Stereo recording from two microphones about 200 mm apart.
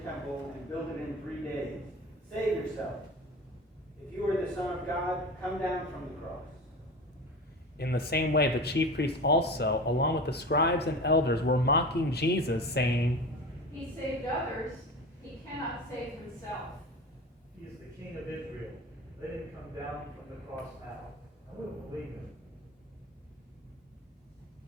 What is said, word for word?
temple and build it in three days. Save yourself. If you are the Son of God, come down from the cross. In the same way, the chief priests also, along with the scribes and elders, were mocking Jesus, saying, He saved others. He cannot save himself. He is the King of Israel. Let him come down from the cross now. I will believe him.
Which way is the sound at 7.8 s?
50° left (ahead or behind).